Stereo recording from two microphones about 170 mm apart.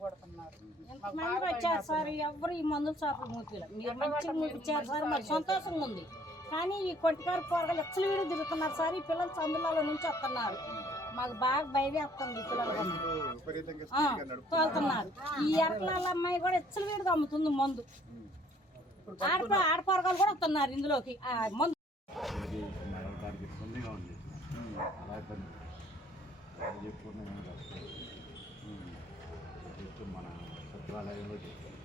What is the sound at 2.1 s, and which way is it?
Speech, 25° left (ahead or behind).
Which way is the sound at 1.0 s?
Centre (ahead or behind).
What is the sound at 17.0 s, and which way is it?
A woman's voice, 25° left (ahead or behind).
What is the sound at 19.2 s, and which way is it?
A woman's voice, 25° left (ahead or behind).